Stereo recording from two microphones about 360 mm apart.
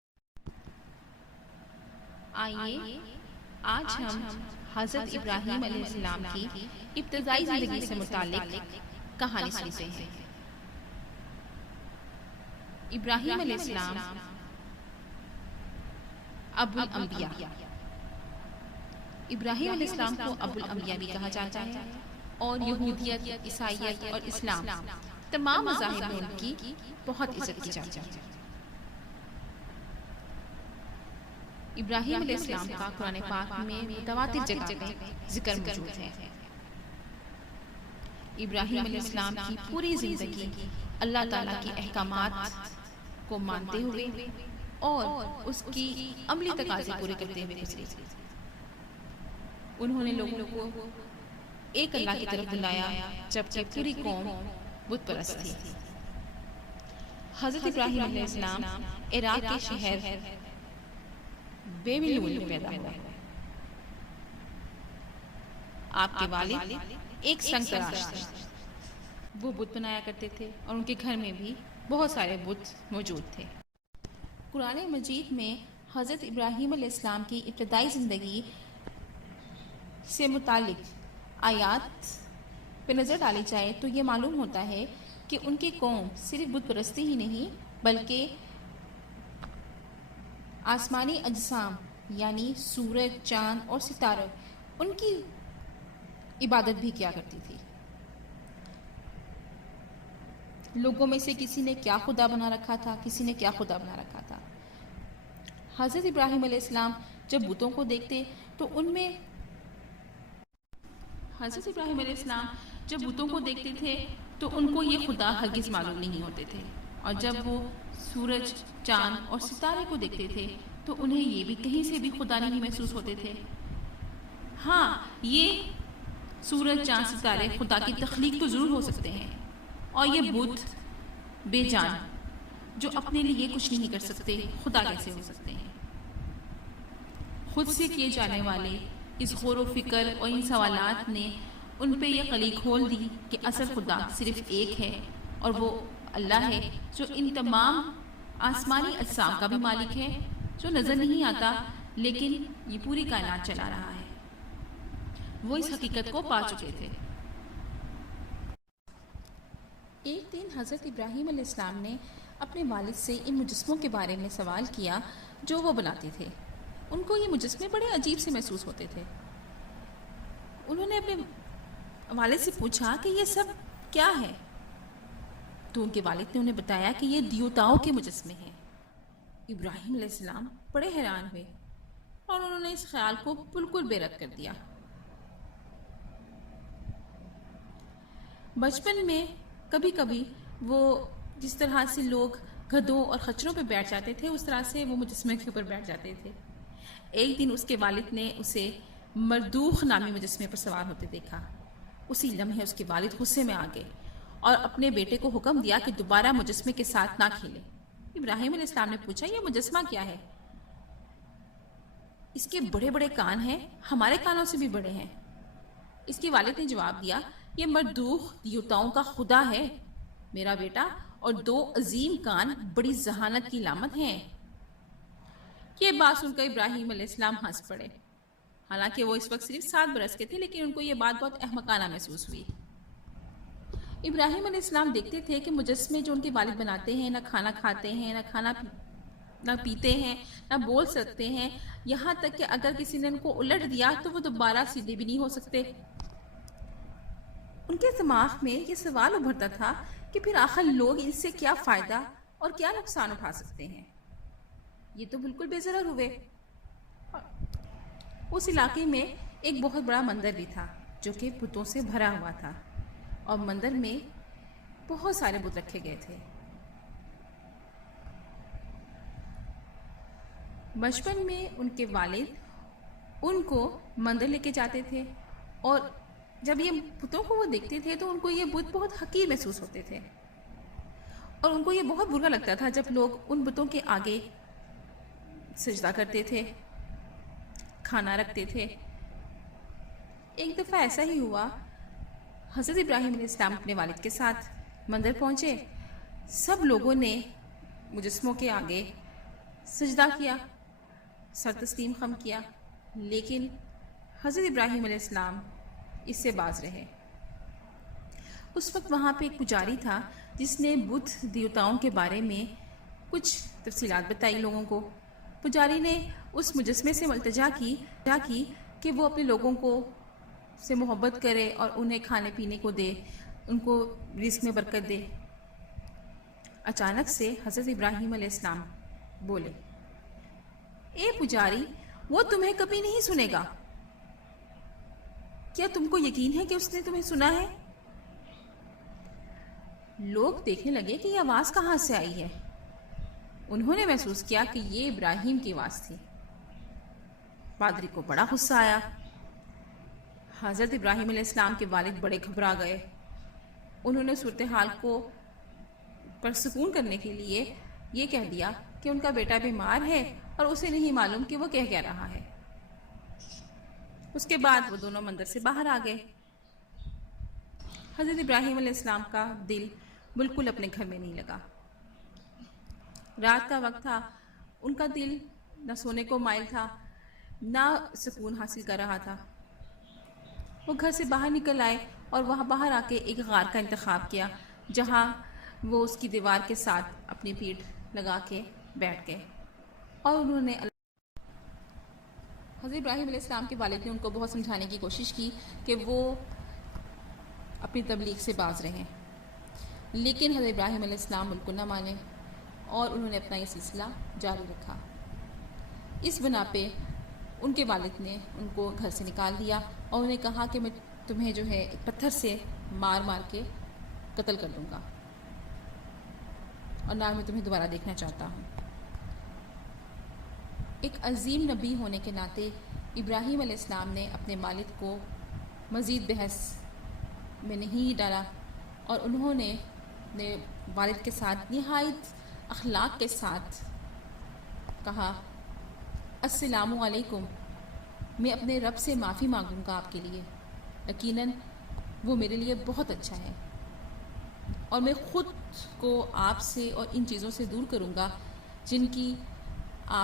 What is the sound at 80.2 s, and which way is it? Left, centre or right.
A woman's voice, centre.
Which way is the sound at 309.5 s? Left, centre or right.
Left.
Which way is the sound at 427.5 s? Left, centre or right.
Centre.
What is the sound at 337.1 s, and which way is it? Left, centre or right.
A woman's voice, left.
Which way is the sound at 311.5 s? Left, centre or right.
Left.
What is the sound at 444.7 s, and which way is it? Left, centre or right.
A woman's voice, centre.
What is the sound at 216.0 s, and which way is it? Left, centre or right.
A woman's voice, centre.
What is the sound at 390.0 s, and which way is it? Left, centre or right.
A woman's voice, centre.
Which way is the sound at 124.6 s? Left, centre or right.
Centre.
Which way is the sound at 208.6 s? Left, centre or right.
Left.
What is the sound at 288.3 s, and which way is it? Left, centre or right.
A woman's voice, centre.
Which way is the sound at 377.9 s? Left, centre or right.
Left.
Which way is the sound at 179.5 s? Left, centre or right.
Left.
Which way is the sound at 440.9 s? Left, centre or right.
Centre.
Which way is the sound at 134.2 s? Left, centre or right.
Centre.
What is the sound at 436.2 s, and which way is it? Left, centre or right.
A woman's voice, centre.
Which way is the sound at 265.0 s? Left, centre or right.
Centre.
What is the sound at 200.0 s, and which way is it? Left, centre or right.
A woman's voice, centre.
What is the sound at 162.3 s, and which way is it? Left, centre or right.
A woman's voice, centre.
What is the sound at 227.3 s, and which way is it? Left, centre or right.
A woman's voice, left.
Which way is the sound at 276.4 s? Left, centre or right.
Centre.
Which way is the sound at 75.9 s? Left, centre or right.
Centre.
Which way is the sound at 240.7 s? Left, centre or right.
Left.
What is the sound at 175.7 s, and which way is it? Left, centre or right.
Speech, centre.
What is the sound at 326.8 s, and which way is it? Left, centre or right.
A woman's voice, left.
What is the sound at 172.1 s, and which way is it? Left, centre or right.
A woman's voice, left.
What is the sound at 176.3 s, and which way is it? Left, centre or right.
A woman's voice, left.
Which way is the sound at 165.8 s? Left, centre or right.
Centre.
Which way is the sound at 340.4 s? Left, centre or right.
Centre.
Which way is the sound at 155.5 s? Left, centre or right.
Centre.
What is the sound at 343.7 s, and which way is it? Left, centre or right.
A woman's voice, centre.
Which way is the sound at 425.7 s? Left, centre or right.
Centre.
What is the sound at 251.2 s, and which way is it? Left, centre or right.
A woman's voice, centre.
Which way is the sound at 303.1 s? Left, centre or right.
Centre.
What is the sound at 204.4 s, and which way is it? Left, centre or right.
A woman's voice, left.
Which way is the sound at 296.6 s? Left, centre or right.
Left.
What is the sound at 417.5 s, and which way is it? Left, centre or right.
A woman's voice, centre.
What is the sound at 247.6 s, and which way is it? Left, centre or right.
A woman's voice, left.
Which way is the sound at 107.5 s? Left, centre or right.
Left.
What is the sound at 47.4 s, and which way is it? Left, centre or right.
A woman's voice, centre.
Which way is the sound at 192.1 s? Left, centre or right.
Left.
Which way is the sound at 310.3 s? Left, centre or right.
Centre.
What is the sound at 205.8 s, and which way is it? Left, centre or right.
A woman's voice, centre.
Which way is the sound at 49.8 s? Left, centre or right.
Centre.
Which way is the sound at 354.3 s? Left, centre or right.
Centre.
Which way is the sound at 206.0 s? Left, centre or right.
Left.